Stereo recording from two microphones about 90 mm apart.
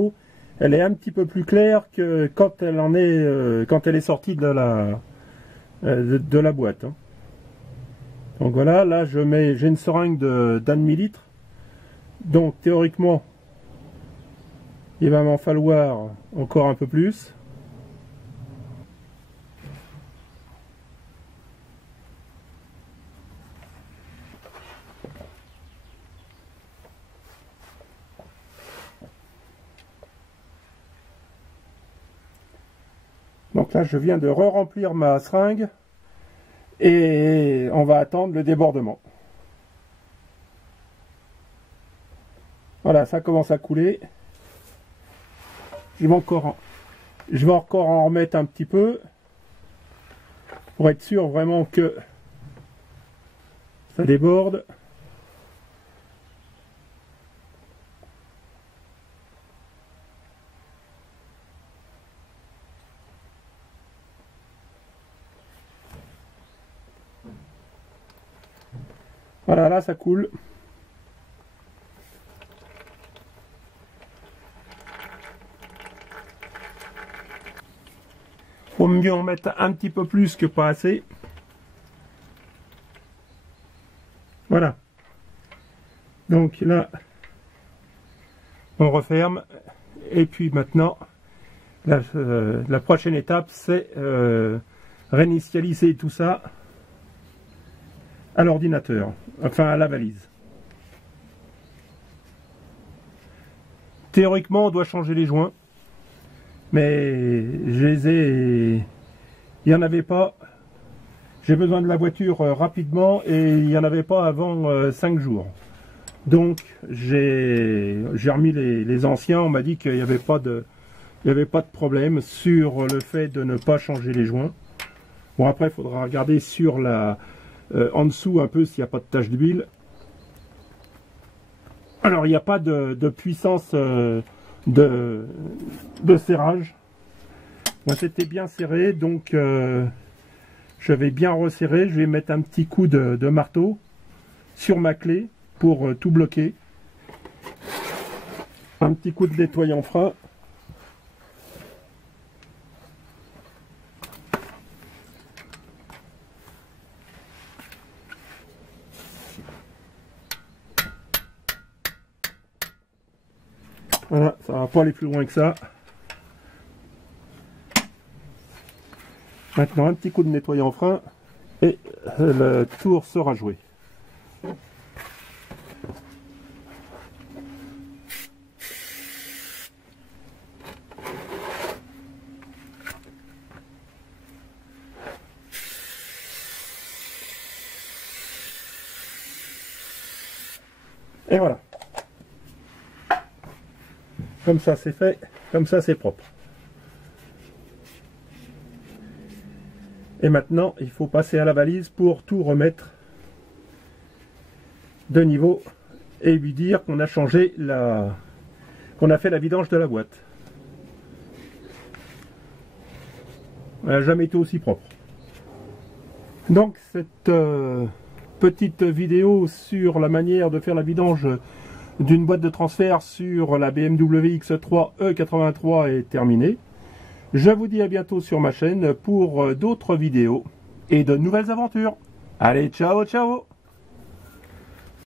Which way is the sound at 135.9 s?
10° left (ahead or behind).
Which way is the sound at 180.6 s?
Centre (ahead or behind).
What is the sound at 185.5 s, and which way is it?
Steam, centre (ahead or behind).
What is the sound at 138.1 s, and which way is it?
Speech, 20° left (ahead or behind).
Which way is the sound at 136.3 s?
25° left (ahead or behind).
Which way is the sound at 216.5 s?
30° left (ahead or behind).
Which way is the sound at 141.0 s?
25° left (ahead or behind).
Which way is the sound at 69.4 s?
35° left (ahead or behind).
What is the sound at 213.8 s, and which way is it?
Speech, 25° left (ahead or behind).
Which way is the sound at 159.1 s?
30° left (ahead or behind).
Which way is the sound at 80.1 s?
20° left (ahead or behind).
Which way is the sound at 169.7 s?
25° left (ahead or behind).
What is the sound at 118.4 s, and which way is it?
Speech, 20° left (ahead or behind).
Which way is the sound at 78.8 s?
30° left (ahead or behind).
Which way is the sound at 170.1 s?
35° left (ahead or behind).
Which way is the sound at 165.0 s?
15° left (ahead or behind).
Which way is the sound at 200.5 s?
25° left (ahead or behind).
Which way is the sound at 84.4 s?
20° left (ahead or behind).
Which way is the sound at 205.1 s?
15° left (ahead or behind).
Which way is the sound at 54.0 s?
35° left (ahead or behind).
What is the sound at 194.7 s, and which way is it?
Speech, 25° left (ahead or behind).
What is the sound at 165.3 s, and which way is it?
Speech, 25° left (ahead or behind).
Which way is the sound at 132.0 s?
30° left (ahead or behind).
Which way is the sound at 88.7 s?
35° left (ahead or behind).